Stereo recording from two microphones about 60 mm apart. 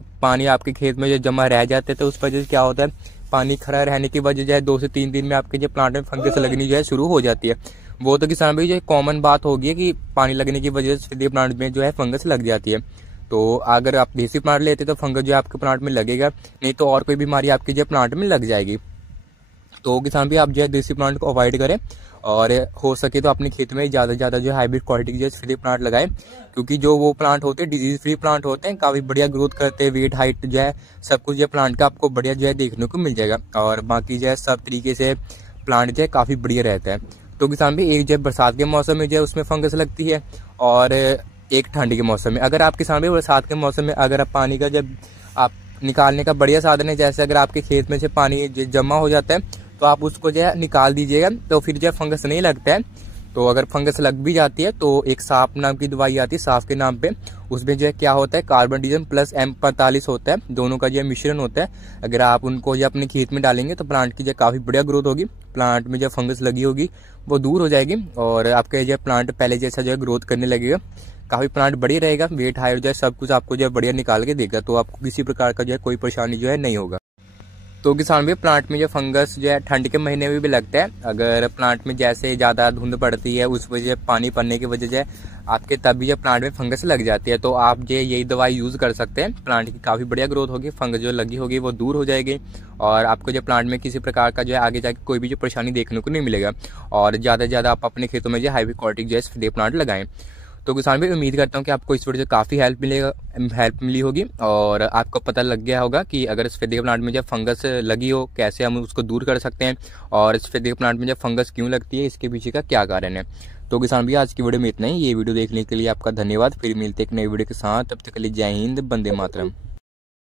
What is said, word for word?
पानी आपके खेत में जो जमा रह जाते हैं तो उस वजह से क्या होता है, पानी खड़ा रहने की वजह जो है दो से तीन दिन में आपके जो प्लांट में फंगस लगनी जो है शुरू हो जाती है। वो तो किसान भाई जो कॉमन बात होगी है कि पानी लगने की वजह से सीधे प्लांट में जो है फंगस लग जाती है। तो अगर आप देसी प्लांट लेते तो फंगस जो है आपके प्लांट में लगेगा, नहीं तो और कोई बीमारी आपके जो प्लांट में लग जाएगी। तो किसान भी आप जो है देसी प्लांट को अवॉइड करें और हो सके तो अपने खेत में ज़्यादा से ज़्यादा जो हाइब्रिड क्वालिटी के जो फ्री प्लांट लगाएं, क्योंकि जो वो प्लांट होते हैं डिजीज फ्री प्लांट होते हैं, काफ़ी बढ़िया ग्रोथ करते हैं, वेट हाइट जो है सब कुछ जो प्लांट का आपको बढ़िया जो है देखने को मिल जाएगा और बाकी जो है सब तरीके से प्लांट जो है काफ़ी बढ़िया रहता है। तो किसान भी एक जो है बरसात के मौसम में जो है उसमें फंगस लगती है और एक ठंड के मौसम में। अगर आप किसान भी बरसात के मौसम में अगर आप पानी का जब आप निकालने का बढ़िया साधन है, जैसे अगर आपके खेत में से पानी जमा हो जाता है तो आप उसको जो है निकाल दीजिएगा, तो फिर जो है फंगस नहीं लगता है। तो अगर फंगस लग भी जाती है तो एक साफ नाम की दवाई आती है, साफ के नाम पे, उसमें जो है क्या होता है कार्बोडिजम प्लस एम पैंतालीस होता है, दोनों का जो है मिश्रण होता है। अगर आप उनको जो अपने खेत में डालेंगे तो प्लांट की जो काफ़ी बढ़िया ग्रोथ होगी, प्लांट में जो फंगस लगी होगी वो दूर हो जाएगी और आपका जो प्लांट पहले जैसा जो है ग्रोथ करने लगेगा, काफ़ी प्लांट बढ़िया रहेगा, वेट हाइट जो है सब कुछ आपको जो है बढ़िया निकाल के देगा। तो आपको किसी प्रकार का जो है कोई परेशानी जो है नहीं होगा। तो किसान भी प्लांट में जो फंगस जो है ठंड के महीने में भी लगता है। अगर प्लांट में जैसे ज़्यादा धुंध पड़ती है उस वजह पानी पड़ने की वजह से आपके तब भी जो प्लांट में फंगस लग जाती है, तो आप जो यही दवाई यूज़ कर सकते हैं, प्लांट की काफ़ी बढ़िया ग्रोथ होगी, फंगस जो लगी होगी वो दूर हो जाएगी और आपको जो प्लांट में किसी प्रकार का जो है आगे जाके कोई भी जो परेशानी देखने को नहीं मिलेगा। और ज़्यादा से ज़्यादा आप अपने खेतों में जो हाइब्रिड क्वालिटी जो है स्प्रे प्लांट लगाएं। तो किसान भी उम्मीद करता हूँ कि आपको इस वीडियो से काफ़ी हेल्प मिलेगा हेल्प मिली होगी और आपको पता लग गया होगा कि अगर सफेदी के प्लांट में जब फंगस लगी हो कैसे हम उसको दूर कर सकते हैं और सफेदी के प्लांट में जब फंगस क्यों लगती है, इसके पीछे का क्या कारण है। तो किसान भी आज की वीडियो में इतना ही। ये वीडियो देखने के लिए आपका धन्यवाद। फिर मिलते एक नई वीडियो के साथ, तब तक के लिए जय हिंद, वंदे मातरम।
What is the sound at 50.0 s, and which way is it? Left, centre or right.
Speech, right.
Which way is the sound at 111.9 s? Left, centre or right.
Right.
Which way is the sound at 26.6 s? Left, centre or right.
Right.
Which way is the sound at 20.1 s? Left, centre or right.
Right.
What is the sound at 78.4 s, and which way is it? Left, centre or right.
Speech, right.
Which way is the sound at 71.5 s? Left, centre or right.
Right.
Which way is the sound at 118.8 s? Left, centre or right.
Right.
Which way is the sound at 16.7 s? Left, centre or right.
Right.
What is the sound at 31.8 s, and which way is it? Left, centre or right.
Speech, right.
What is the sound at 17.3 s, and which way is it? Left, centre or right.
Speech, right.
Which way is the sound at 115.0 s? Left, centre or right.
Right.